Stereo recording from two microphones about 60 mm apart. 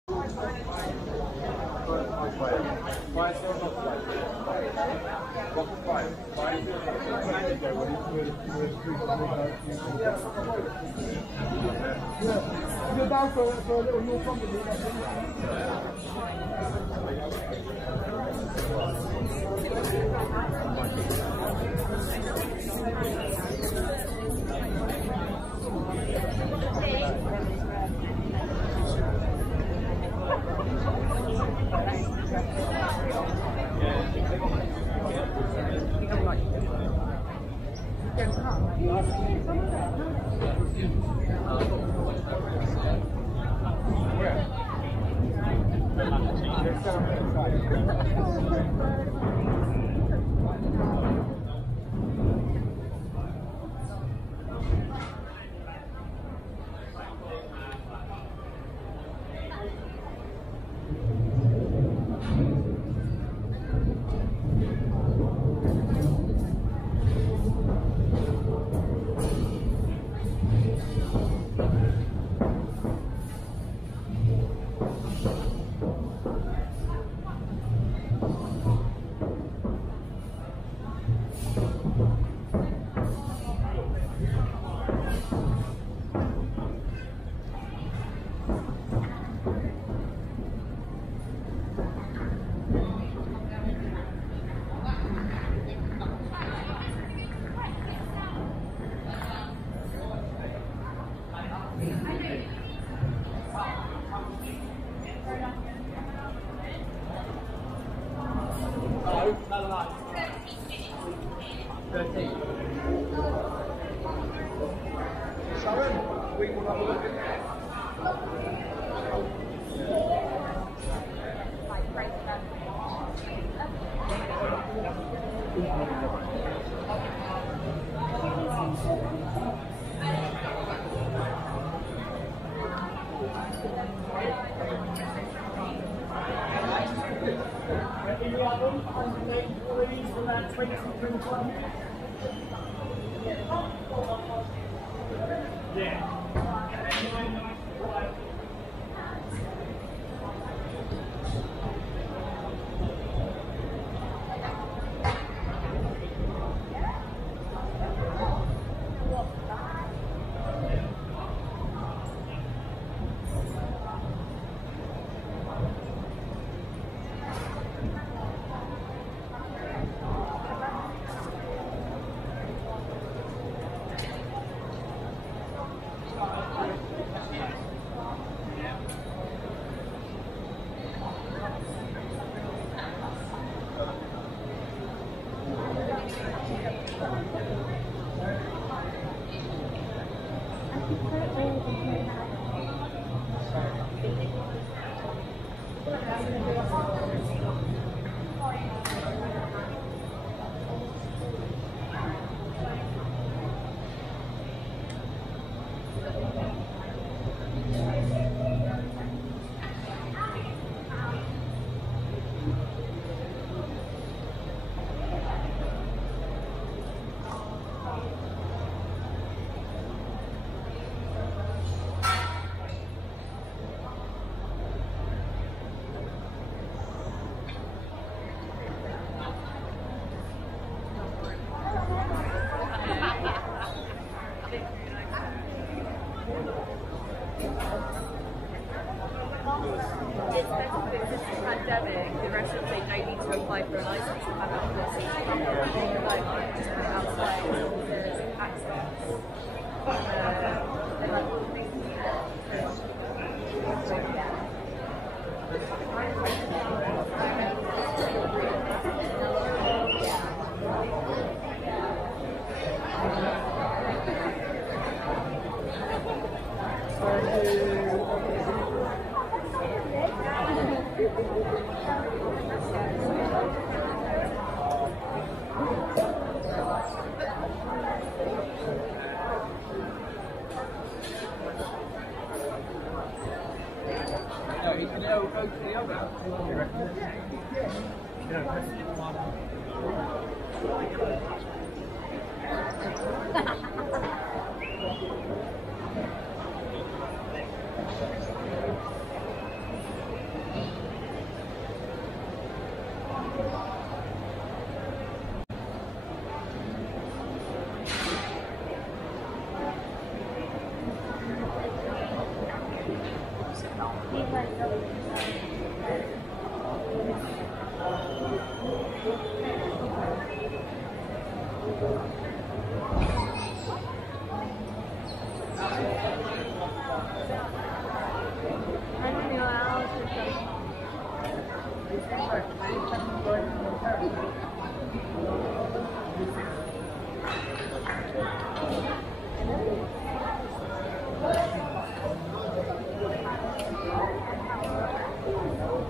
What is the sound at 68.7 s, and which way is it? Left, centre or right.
Music, centre.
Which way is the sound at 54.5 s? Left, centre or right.
Left.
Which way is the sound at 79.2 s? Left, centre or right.
Left.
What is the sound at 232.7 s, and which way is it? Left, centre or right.
Chatter, centre.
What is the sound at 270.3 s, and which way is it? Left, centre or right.
Chatter, centre.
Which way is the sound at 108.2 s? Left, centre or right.
Centre.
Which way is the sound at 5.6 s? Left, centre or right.
Left.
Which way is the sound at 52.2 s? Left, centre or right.
Left.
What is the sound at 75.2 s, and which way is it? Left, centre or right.
Music, centre.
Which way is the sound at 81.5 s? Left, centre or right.
Centre.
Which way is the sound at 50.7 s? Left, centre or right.
Left.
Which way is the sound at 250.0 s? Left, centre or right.
Right.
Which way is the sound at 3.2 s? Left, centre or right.
Left.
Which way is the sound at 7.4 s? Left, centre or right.
Left.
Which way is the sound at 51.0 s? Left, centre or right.
Left.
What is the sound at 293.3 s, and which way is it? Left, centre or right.
Speech, centre.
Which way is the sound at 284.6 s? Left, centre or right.
Left.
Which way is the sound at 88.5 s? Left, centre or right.
Centre.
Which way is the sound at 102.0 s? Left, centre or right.
Right.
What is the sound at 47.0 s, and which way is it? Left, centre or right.
Speech, left.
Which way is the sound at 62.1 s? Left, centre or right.
Right.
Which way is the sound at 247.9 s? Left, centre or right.
Right.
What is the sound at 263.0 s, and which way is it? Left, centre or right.
Chatter, centre.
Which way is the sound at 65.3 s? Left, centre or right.
Centre.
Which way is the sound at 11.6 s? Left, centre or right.
Left.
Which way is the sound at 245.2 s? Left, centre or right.
Left.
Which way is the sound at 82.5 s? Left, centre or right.
Left.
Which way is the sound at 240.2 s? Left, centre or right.
Right.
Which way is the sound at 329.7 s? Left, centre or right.
Centre.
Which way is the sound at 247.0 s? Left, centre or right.
Centre.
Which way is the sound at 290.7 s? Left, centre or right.
Right.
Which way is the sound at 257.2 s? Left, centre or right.
Right.